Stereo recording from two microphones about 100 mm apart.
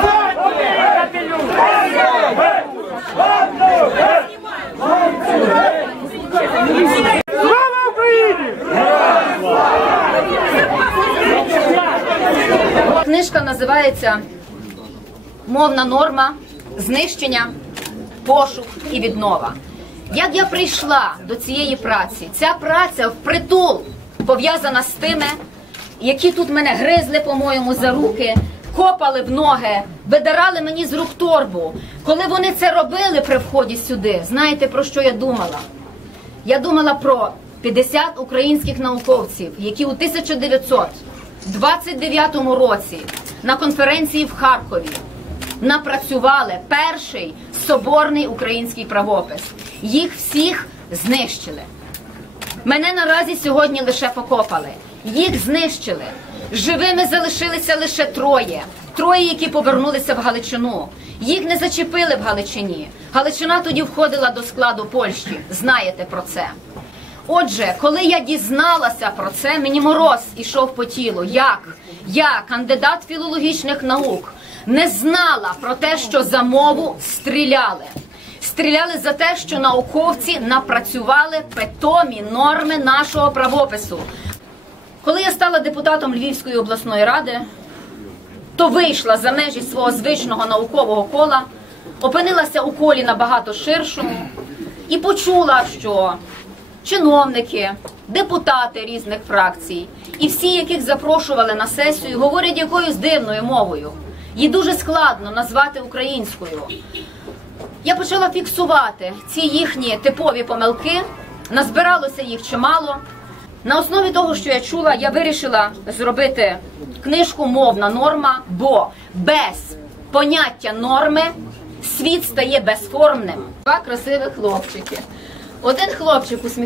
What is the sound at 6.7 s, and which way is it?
Chatter, centre (ahead or behind).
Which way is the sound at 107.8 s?
5° right (ahead or behind).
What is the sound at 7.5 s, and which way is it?
Chatter, 25° left (ahead or behind).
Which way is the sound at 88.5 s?
5° right (ahead or behind).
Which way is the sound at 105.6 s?
5° right (ahead or behind).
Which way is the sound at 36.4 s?
10° right (ahead or behind).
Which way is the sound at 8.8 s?
25° left (ahead or behind).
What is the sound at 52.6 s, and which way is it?
A woman's voice, 5° right (ahead or behind).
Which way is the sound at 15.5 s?
10° right (ahead or behind).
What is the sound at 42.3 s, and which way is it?
A woman's voice, 10° right (ahead or behind).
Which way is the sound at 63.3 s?
10° right (ahead or behind).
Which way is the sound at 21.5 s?
10° right (ahead or behind).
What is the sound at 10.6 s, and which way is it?
Chatter, 15° right (ahead or behind).